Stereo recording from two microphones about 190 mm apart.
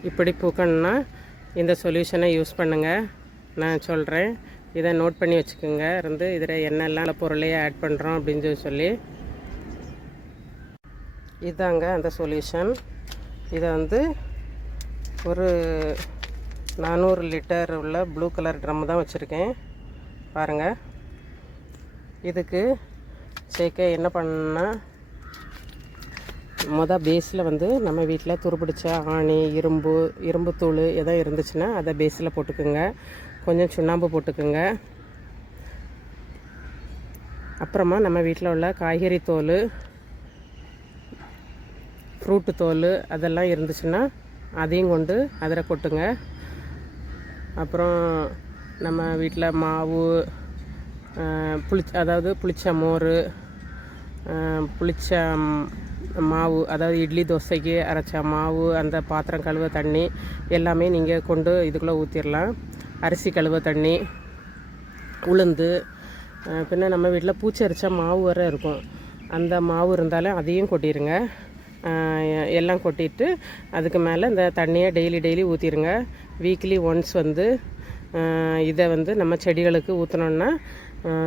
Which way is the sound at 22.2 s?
10° right (ahead or behind).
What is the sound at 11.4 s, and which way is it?
Speech, centre (ahead or behind).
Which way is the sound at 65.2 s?
15° right (ahead or behind).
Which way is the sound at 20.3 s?
5° right (ahead or behind).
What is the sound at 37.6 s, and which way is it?
Speech, 10° right (ahead or behind).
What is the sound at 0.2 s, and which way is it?
Speech, centre (ahead or behind).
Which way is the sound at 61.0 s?
10° right (ahead or behind).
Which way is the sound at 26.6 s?
10° right (ahead or behind).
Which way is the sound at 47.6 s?
15° right (ahead or behind).